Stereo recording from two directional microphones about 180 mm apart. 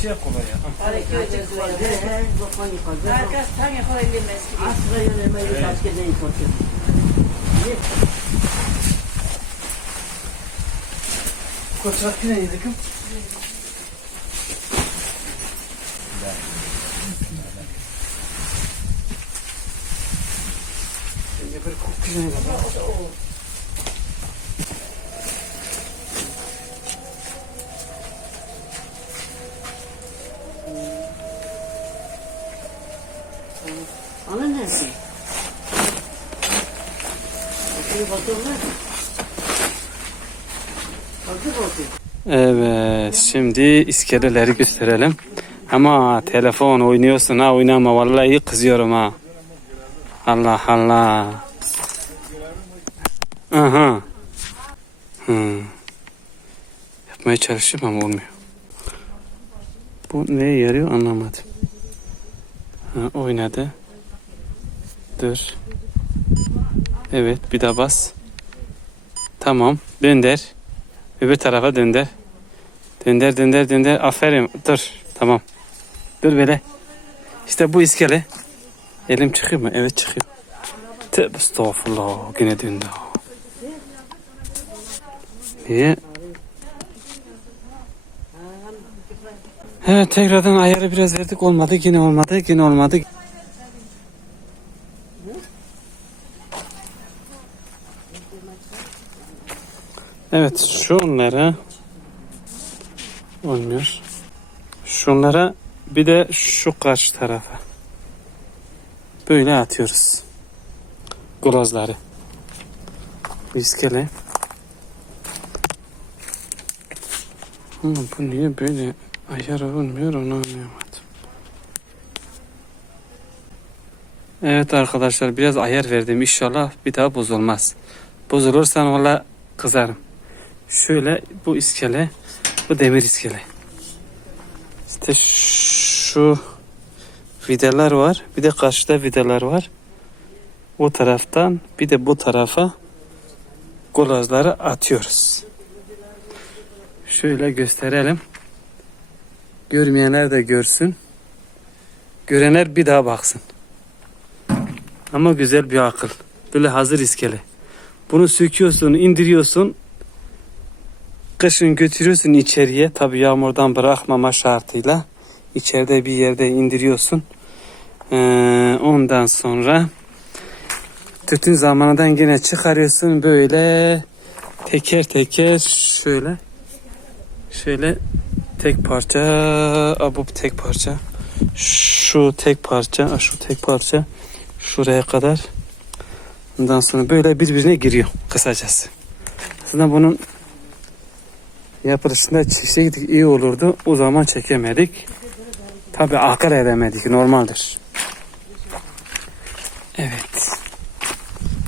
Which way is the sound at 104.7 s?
10° left (ahead or behind).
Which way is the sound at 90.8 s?
30° right (ahead or behind).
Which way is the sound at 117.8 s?
15° right (ahead or behind).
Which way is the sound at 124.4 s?
5° left (ahead or behind).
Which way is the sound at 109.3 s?
15° left (ahead or behind).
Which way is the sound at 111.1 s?
25° left (ahead or behind).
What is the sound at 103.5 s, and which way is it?
Speech, 20° right (ahead or behind).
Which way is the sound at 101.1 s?
35° right (ahead or behind).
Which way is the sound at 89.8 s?
5° left (ahead or behind).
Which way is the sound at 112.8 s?
20° left (ahead or behind).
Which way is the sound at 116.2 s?
70° left (ahead or behind).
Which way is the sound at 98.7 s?
15° left (ahead or behind).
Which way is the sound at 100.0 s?
20° left (ahead or behind).